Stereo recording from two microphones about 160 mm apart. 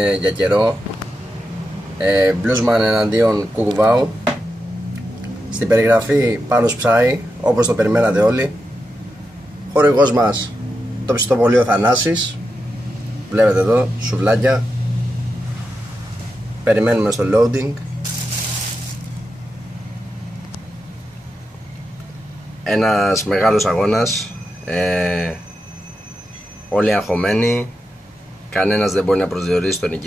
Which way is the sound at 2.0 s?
5° right (ahead or behind).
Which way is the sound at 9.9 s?
25° right (ahead or behind).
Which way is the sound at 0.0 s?
5° right (ahead or behind).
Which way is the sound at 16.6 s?
10° right (ahead or behind).